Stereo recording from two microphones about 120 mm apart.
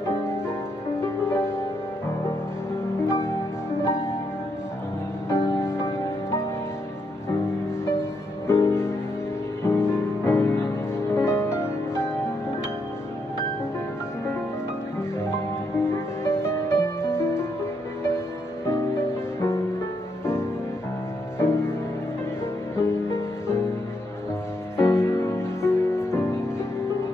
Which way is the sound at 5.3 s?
20° left (ahead or behind).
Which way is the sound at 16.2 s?
20° left (ahead or behind).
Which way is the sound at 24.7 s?
20° left (ahead or behind).